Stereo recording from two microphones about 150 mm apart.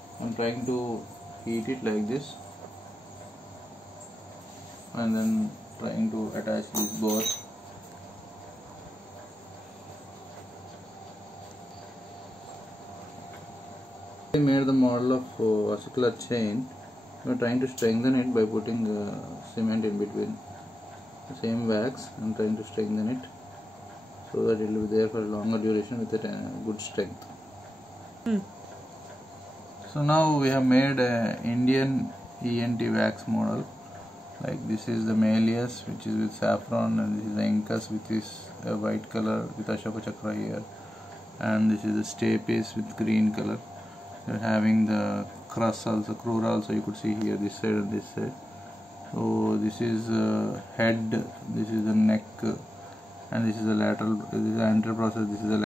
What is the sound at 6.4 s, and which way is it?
Speech, 20° left (ahead or behind).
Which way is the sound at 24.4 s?
25° left (ahead or behind).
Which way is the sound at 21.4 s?
25° left (ahead or behind).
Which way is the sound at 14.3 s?
30° left (ahead or behind).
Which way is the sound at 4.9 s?
25° left (ahead or behind).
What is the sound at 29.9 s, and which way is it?
Speech, 10° left (ahead or behind).